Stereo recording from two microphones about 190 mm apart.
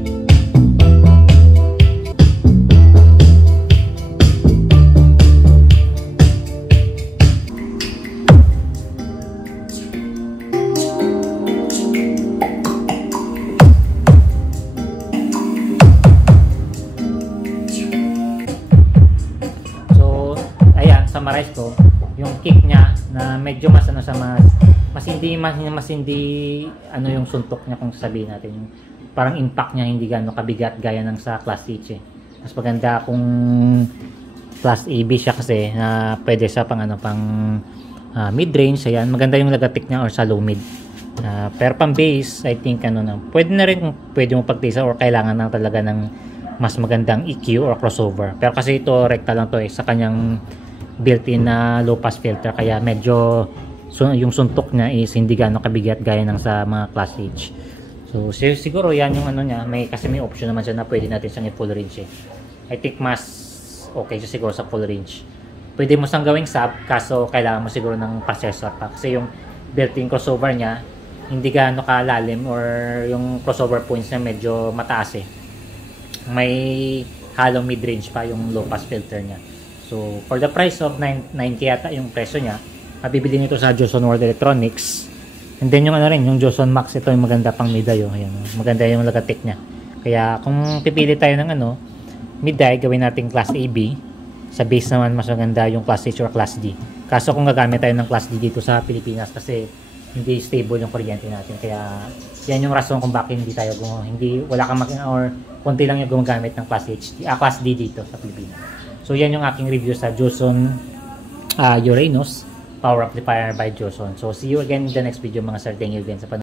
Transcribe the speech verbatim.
Summarize ko yung kick niya na medyo mas ano sa mas mas hindi mas, mas hindi ano yung suntok niya kung sabihin natin, yung parang impact niya hindi gaano kabigat gaya ng sa Class H eh. Mas maganda kung Class A B siya kasi na uh, pwede sa pang ano pang uh, mid range, ayan maganda yung lagatik niya or sa low mid. Uh, pero pang bass I think ano na pwede na rin kung pwede mo pagtisa or kailangan na talaga ng mas magandang E Q or crossover. Pero kasi ito rekta lang to eh sa kanyang built-in na low pass filter kaya medyo so, yung suntok niya is hindi gaano kabigat gaya ng sa mga Class H. So siguro yan yung ano niya, may kasi may option naman siya na pwede natin siyang i-full range eh. I think mas okay siya siguro sa full range. Pwede mo siyang gawing sub kaso kailangan mo siguro ng processor pa kasi yung built-in crossover niya hindi gaano kalalim or yung crossover points niya medyo mataas eh. May hollow mid-range pa yung low pass filter niya. So, for the price of nine K yata yung presyo niya, mabibili nito sa Joson World Electronics. And then yung ano rin, yung Joson Max, ito yung maganda pang mid-eye. Ayan, maganda yung lagatik niya. Kaya kung pipili tayo ng ano, mid-eye, gawin natin Class A B. Sa base naman, mas maganda yung Class H or Class D. Kaso kung gagamit tayo ng Class D dito sa Pilipinas kasi hindi stable yung kuryente natin. Kaya yan yung rason kung bakit hindi tayo, hindi, wala kang makina or konti lang yung gumagamit ng Class H D, ah, Class D dito sa Pilipinas. So yan yung aking review sa Joson uh, Uranus Power Amplifier by Joson. So see you again in the next video mga sir. Thank you again sa panonood.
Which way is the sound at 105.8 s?
15° right (ahead or behind).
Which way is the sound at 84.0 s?
10° right (ahead or behind).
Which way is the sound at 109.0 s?
5° right (ahead or behind).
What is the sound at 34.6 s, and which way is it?
Speech, 10° right (ahead or behind).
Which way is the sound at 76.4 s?
Centre (ahead or behind).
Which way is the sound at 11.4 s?
10° right (ahead or behind).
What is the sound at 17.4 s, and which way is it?
Music, centre (ahead or behind).